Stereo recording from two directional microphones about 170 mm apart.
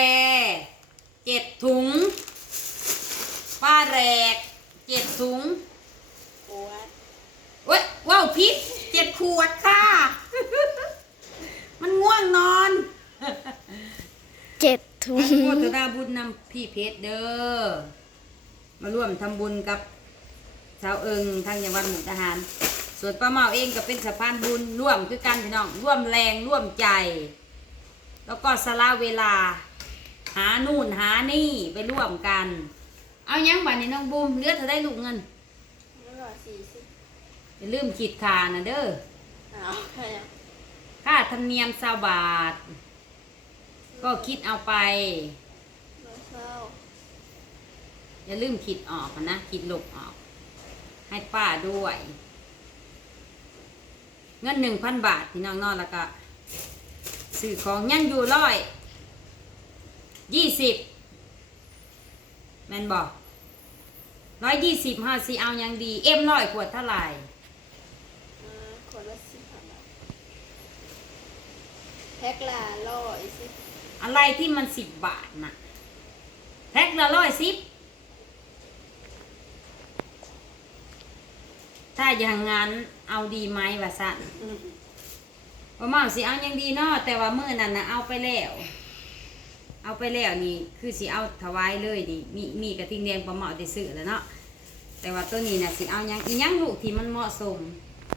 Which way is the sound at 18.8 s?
10° right (ahead or behind).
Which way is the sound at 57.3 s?
5° right (ahead or behind).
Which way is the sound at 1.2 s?
5° right (ahead or behind).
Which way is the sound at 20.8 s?
10° left (ahead or behind).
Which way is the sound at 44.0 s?
5° right (ahead or behind).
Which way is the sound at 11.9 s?
5° right (ahead or behind).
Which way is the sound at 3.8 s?
5° left (ahead or behind).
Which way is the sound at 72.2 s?
25° right (ahead or behind).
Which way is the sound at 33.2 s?
5° right (ahead or behind).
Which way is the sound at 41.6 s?
5° right (ahead or behind).